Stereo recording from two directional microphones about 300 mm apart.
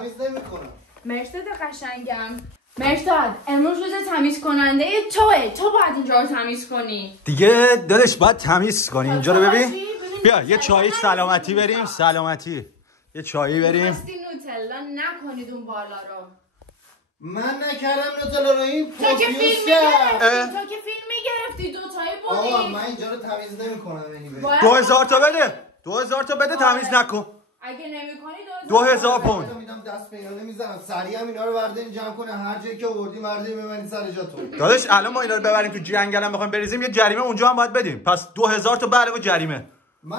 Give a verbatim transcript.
تمیز نمی‌کنم. مرشد قشنگم. مرشد امروز روز تمیز کننده توئه. تو باید اینجا رو تمیز کنی. دیگه داداش باید تمیز کنی. اینجا رو ببین. بیا یه چای سلامتی بریم. سلامتی. یه چایی بریم. راستی نوتلا نکنید اون بالا رو. من نکردم نوتلا رو این تو که فیلم میگرفتی تو که فیلم میگرفتی دوتایی بودی. آقا من اینجا رو تمیز نمی‌کنم یعنی دو هزار تا بده. دو هزار تا بده تمیز نکن. اگه نمی‌کنی دو هزار پوند میدم دست به اینا نمیزنم. سریع هم اینا رو بردارین جمع کنه هر جایی که آوردی مردی ببرین سر جاتون. داداش الان ما اینا رو ببریم تو جنگل هم بخوایم بریزیم یه جریمه اونجا هم باید بدیم. پس دو هزار تا به علاوه جریمه.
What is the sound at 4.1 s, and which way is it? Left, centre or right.
A woman's voice, centre.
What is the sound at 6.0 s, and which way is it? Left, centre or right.
A woman's voice, left.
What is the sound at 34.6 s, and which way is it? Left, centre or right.
A man's voice, centre.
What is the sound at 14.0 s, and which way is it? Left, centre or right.
A woman's voice, right.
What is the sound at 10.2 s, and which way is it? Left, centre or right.
A woman's voice, left.